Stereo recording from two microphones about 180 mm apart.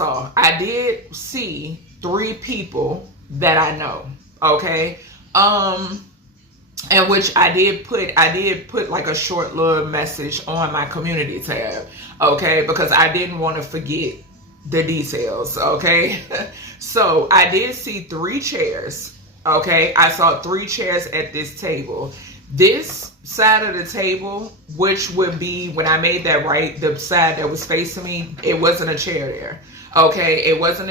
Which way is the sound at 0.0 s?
15° right (ahead or behind).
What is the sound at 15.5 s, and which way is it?
Speech, 15° right (ahead or behind).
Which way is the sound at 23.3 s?
15° right (ahead or behind).